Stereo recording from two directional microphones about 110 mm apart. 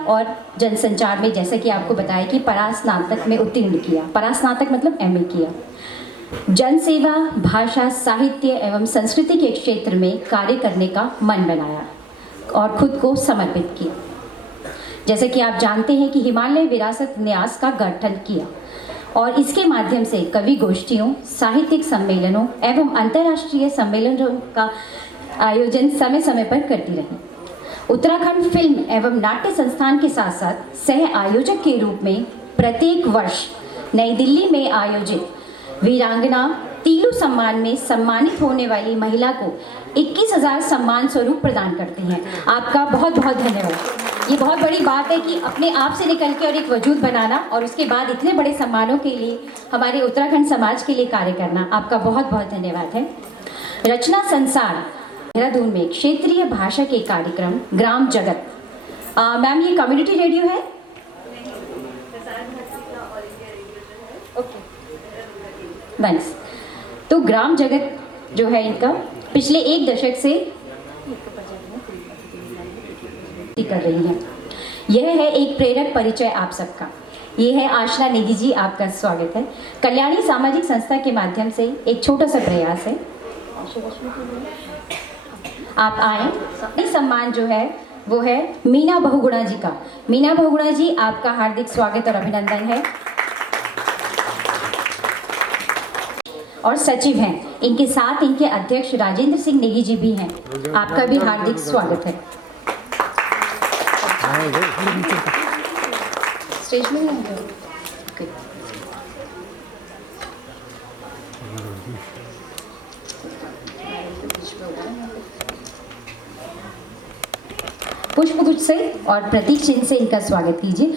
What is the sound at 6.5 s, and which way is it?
A woman's voice, 50° left (ahead or behind).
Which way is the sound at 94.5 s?
40° right (ahead or behind).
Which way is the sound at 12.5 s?
45° left (ahead or behind).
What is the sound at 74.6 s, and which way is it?
A woman's voice, 50° left (ahead or behind).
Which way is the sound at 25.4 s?
45° left (ahead or behind).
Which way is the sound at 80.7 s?
45° left (ahead or behind).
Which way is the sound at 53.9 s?
50° left (ahead or behind).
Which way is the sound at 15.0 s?
50° left (ahead or behind).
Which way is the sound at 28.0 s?
50° left (ahead or behind).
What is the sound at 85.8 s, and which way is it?
A woman's voice, 45° left (ahead or behind).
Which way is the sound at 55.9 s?
50° left (ahead or behind).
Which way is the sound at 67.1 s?
50° left (ahead or behind).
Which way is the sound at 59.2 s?
45° left (ahead or behind).